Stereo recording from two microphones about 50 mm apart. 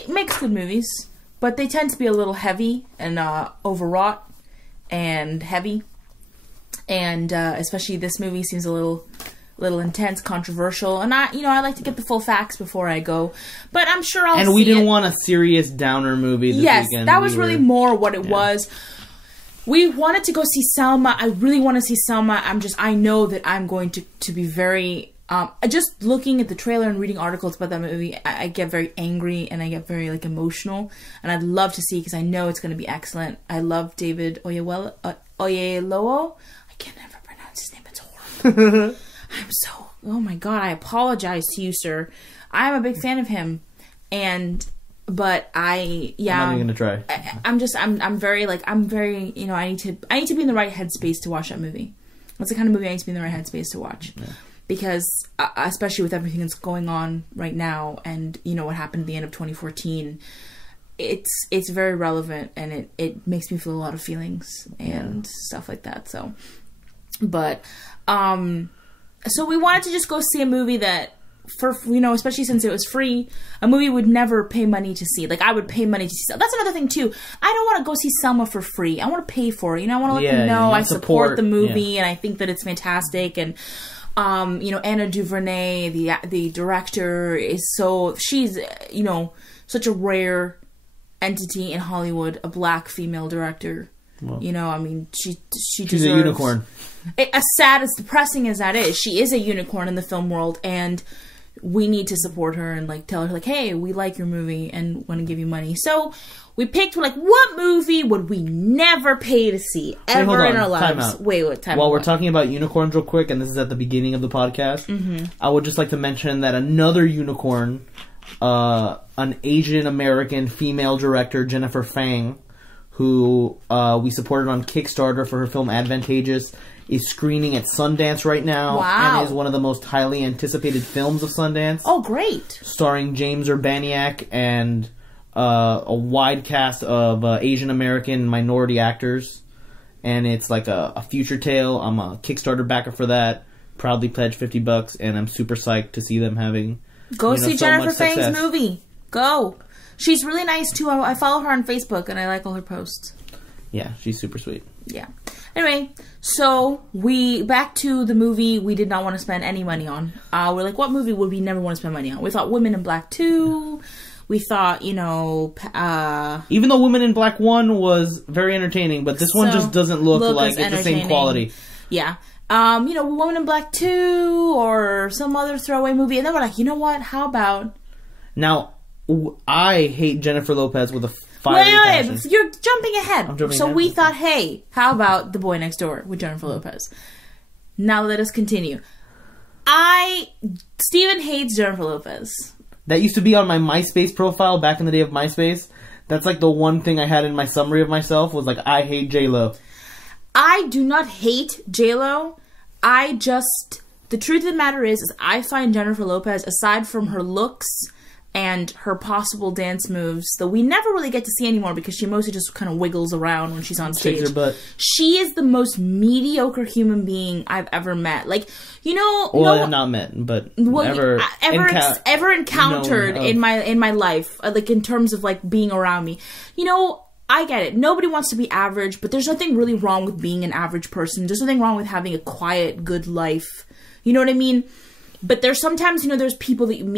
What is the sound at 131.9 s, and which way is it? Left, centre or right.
Speech, centre.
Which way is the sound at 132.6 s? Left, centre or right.
Left.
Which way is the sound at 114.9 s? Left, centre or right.
Centre.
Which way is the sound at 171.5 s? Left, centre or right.
Centre.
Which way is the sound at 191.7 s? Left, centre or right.
Centre.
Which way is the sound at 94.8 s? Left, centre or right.
Centre.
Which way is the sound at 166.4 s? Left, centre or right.
Left.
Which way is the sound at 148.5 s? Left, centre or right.
Centre.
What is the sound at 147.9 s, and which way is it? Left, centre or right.
Speech, left.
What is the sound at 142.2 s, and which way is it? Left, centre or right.
Speech, left.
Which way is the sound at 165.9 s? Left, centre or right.
Centre.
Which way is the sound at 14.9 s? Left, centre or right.
Left.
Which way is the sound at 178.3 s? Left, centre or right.
Left.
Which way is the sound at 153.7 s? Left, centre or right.
Left.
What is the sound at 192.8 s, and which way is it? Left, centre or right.
Speech, left.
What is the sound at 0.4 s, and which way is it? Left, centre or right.
Speech, centre.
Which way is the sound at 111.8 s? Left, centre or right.
Left.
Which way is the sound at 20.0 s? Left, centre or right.
Centre.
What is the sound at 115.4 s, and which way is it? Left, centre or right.
Speech, left.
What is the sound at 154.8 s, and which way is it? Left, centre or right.
A woman's voice, centre.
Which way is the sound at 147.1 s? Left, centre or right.
Centre.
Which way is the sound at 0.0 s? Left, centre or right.
Centre.